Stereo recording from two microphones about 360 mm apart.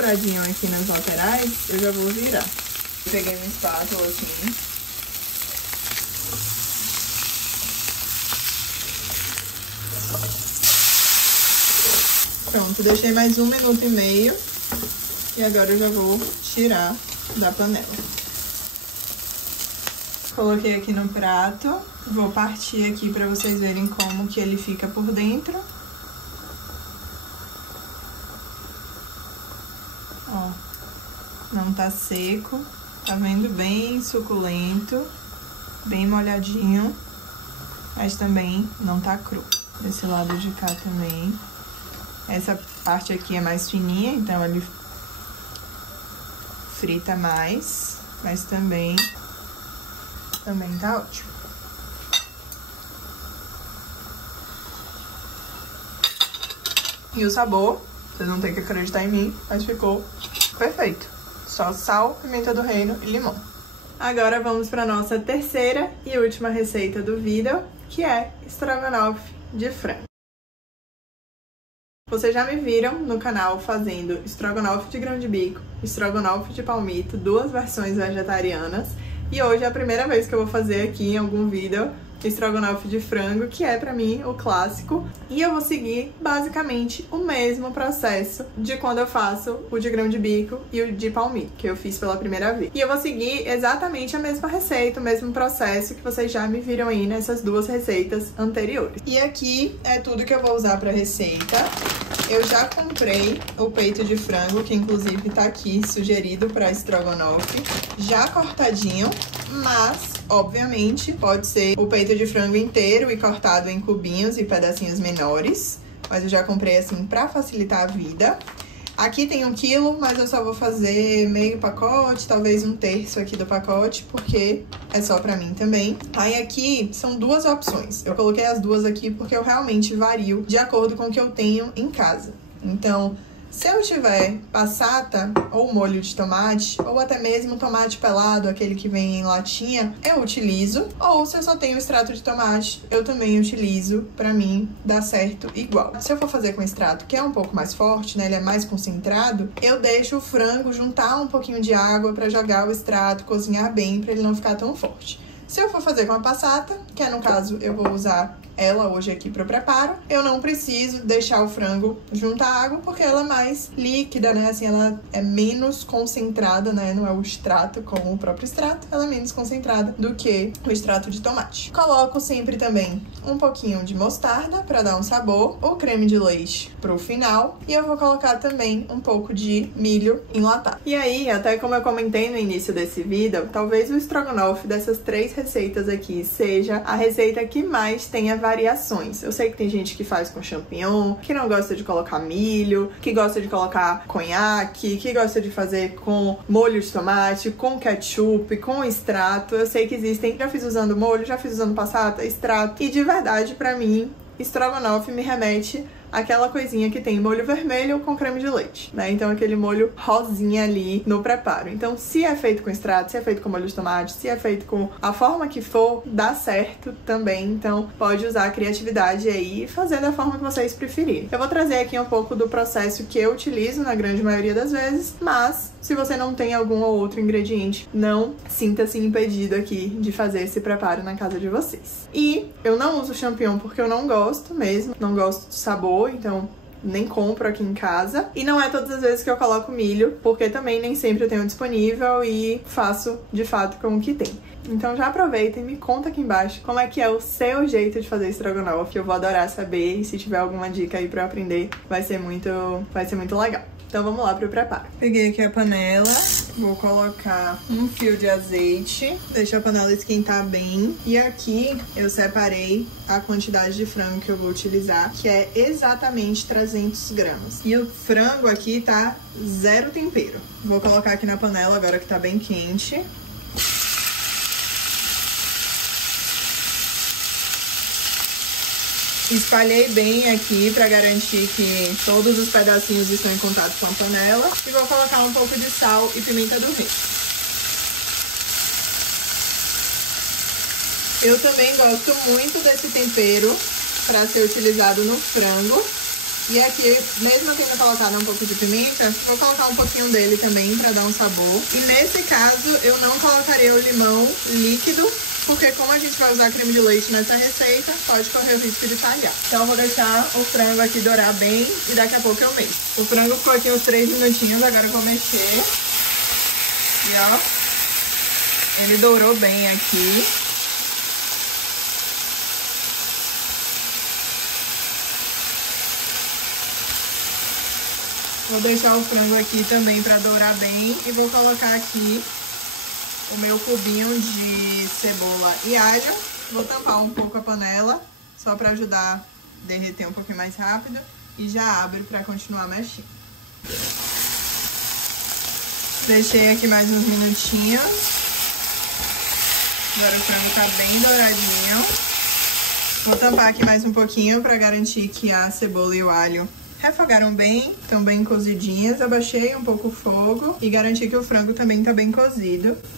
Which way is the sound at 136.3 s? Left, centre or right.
Centre.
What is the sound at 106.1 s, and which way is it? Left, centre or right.
Speech, centre.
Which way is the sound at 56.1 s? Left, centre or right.
Centre.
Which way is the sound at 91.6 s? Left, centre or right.
Centre.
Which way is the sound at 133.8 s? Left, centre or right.
Centre.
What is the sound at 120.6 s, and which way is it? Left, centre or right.
A woman's voice, centre.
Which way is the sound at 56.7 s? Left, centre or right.
Centre.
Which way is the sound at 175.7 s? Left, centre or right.
Centre.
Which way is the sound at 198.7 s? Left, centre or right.
Centre.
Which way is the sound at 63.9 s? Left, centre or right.
Centre.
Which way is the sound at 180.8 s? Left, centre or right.
Centre.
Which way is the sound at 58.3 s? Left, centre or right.
Centre.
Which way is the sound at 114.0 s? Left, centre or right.
Centre.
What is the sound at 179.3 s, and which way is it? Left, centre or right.
A woman's voice, centre.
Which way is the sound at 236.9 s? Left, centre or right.
Centre.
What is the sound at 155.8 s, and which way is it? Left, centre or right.
A woman's voice, centre.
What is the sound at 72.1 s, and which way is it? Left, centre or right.
Speech, centre.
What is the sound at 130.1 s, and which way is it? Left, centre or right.
A woman's voice, centre.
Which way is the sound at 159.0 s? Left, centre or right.
Centre.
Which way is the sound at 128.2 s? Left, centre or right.
Centre.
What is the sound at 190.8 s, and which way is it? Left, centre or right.
Speech, centre.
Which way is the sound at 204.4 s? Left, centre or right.
Centre.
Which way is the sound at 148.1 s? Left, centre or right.
Centre.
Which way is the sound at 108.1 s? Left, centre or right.
Centre.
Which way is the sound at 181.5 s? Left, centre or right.
Centre.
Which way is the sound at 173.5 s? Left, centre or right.
Centre.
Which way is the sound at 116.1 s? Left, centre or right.
Centre.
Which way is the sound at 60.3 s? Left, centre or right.
Centre.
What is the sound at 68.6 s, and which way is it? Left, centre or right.
Speech, centre.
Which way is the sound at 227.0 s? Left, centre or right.
Centre.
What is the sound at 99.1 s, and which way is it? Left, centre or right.
Speech, centre.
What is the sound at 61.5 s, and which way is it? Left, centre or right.
A woman's voice, centre.